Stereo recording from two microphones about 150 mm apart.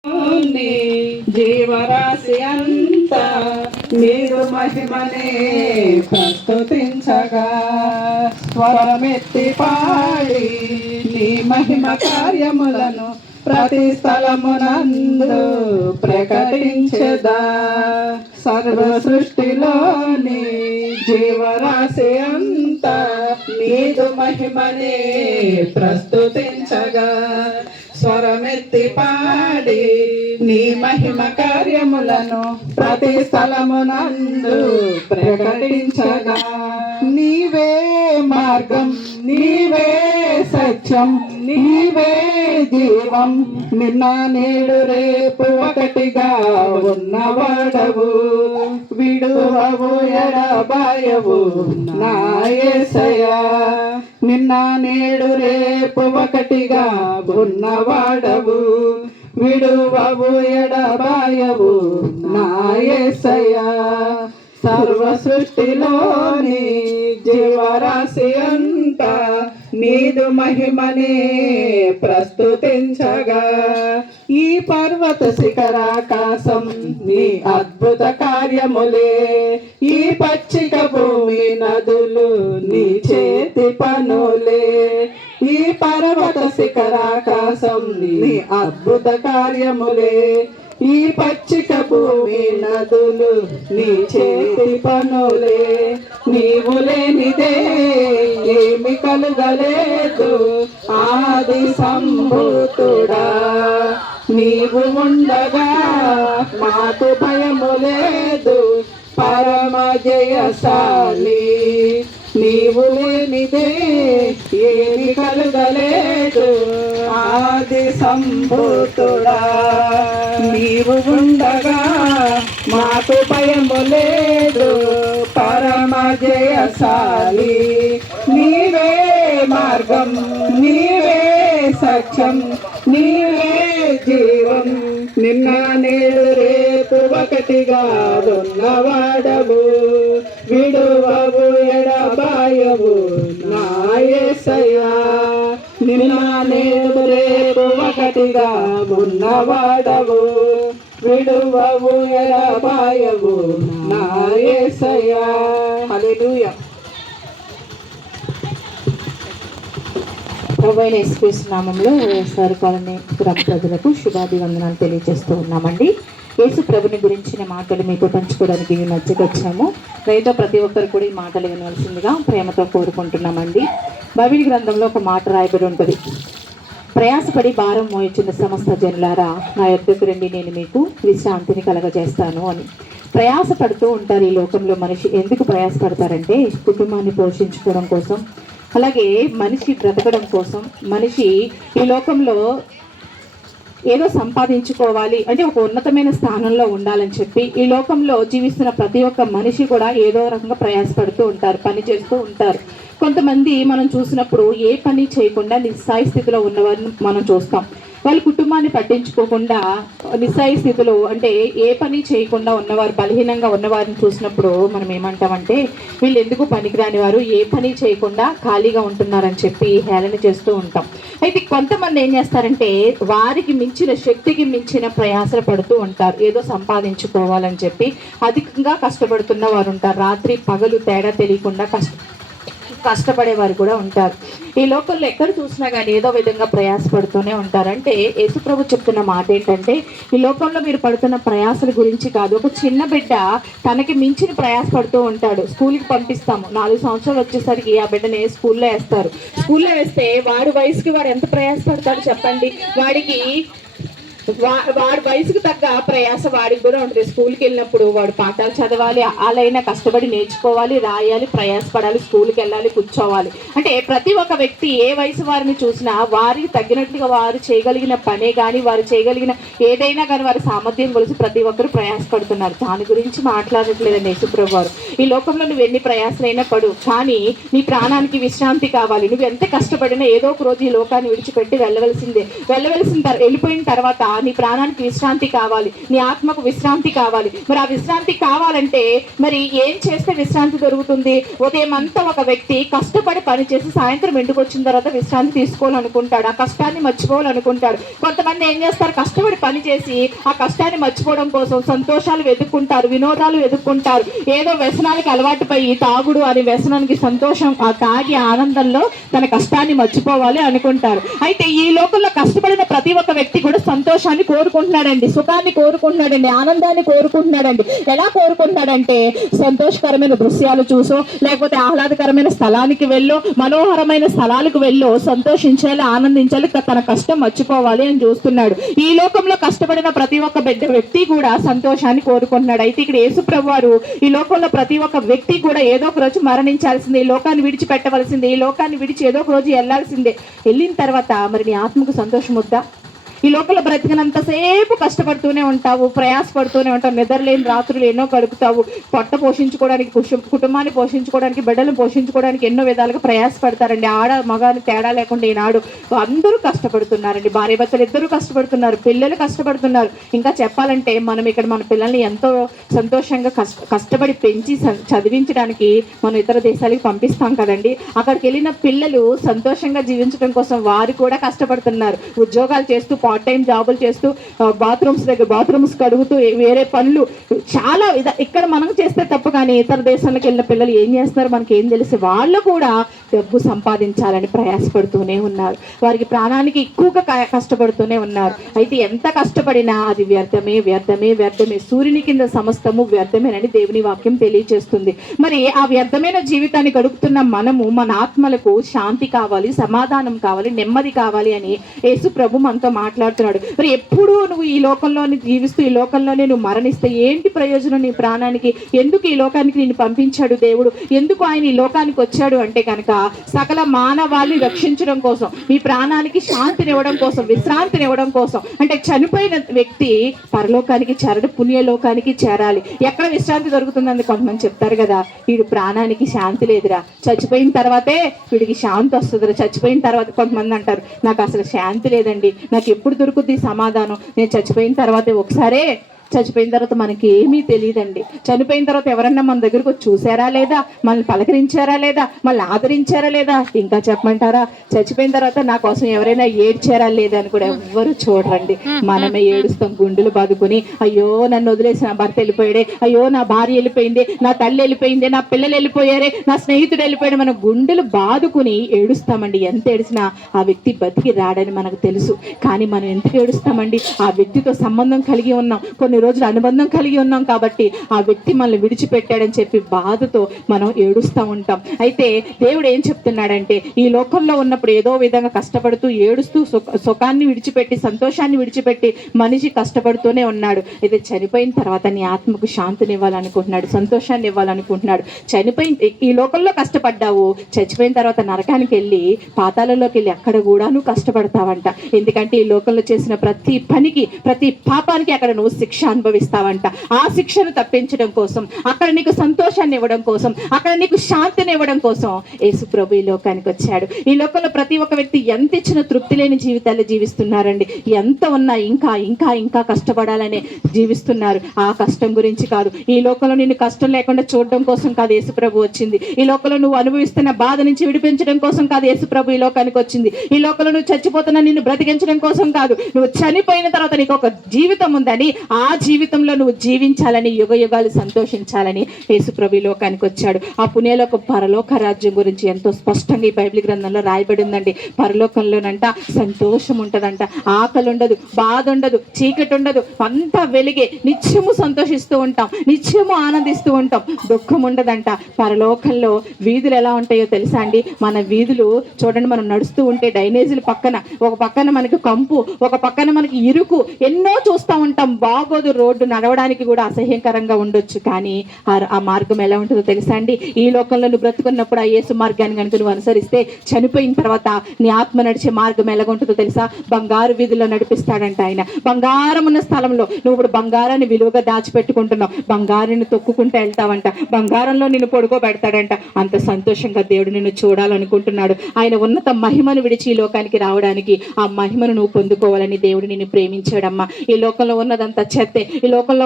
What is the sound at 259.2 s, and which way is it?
A woman's voice, centre (ahead or behind).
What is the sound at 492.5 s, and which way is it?
A woman's voice, centre (ahead or behind).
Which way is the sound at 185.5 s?
15° left (ahead or behind).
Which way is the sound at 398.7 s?
5° left (ahead or behind).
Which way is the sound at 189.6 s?
45° left (ahead or behind).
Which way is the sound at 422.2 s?
Centre (ahead or behind).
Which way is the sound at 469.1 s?
Centre (ahead or behind).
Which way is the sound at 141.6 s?
60° left (ahead or behind).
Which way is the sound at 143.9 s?
55° left (ahead or behind).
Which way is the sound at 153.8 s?
40° left (ahead or behind).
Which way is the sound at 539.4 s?
Centre (ahead or behind).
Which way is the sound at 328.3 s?
5° right (ahead or behind).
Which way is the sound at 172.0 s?
15° left (ahead or behind).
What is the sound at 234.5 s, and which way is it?
Speech, 10° left (ahead or behind).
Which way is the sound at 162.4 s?
20° left (ahead or behind).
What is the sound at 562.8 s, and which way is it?
Speech, centre (ahead or behind).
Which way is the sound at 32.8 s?
25° left (ahead or behind).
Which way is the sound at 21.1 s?
35° left (ahead or behind).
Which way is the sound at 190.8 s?
15° left (ahead or behind).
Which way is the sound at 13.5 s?
25° left (ahead or behind).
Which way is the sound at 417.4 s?
5° left (ahead or behind).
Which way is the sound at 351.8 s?
Centre (ahead or behind).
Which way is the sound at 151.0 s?
30° left (ahead or behind).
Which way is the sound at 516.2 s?
Centre (ahead or behind).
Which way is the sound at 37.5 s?
30° left (ahead or behind).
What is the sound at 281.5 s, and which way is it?
Speech, 10° left (ahead or behind).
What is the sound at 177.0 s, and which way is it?
Speech, 15° left (ahead or behind).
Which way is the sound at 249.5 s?
90° right.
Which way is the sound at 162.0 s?
Centre (ahead or behind).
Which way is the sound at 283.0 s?
10° left (ahead or behind).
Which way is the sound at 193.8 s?
15° left (ahead or behind).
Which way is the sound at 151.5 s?
30° left (ahead or behind).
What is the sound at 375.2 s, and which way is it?
A woman's voice, centre (ahead or behind).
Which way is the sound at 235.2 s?
25° left (ahead or behind).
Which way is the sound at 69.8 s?
70° left (ahead or behind).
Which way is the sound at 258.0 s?
90° right.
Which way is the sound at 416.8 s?
10° right (ahead or behind).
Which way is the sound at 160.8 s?
30° left (ahead or behind).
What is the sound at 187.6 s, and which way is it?
A woman's voice, 20° left (ahead or behind).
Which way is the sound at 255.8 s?
90° right.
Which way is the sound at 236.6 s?
10° left (ahead or behind).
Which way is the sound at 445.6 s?
5° left (ahead or behind).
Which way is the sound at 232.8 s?
10° left (ahead or behind).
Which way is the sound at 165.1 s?
15° left (ahead or behind).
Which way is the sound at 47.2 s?
35° left (ahead or behind).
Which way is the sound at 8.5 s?
25° left (ahead or behind).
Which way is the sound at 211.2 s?
10° left (ahead or behind).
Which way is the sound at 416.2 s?
20° right (ahead or behind).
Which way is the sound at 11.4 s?
20° left (ahead or behind).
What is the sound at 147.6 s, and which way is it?
Speech, 10° left (ahead or behind).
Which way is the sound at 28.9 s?
55° right (ahead or behind).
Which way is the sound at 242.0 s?
5° right (ahead or behind).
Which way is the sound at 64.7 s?
30° left (ahead or behind).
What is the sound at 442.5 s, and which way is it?
A woman's voice, 15° left (ahead or behind).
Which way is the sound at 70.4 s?
70° left (ahead or behind).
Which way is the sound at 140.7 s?
60° left (ahead or behind).